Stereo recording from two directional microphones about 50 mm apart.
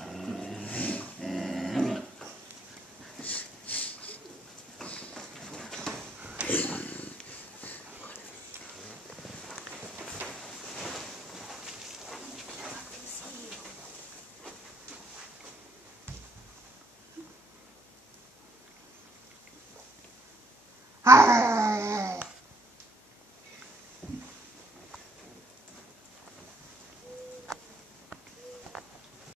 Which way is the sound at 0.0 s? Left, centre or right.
Centre.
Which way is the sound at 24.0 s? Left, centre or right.
Centre.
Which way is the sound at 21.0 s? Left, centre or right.
Right.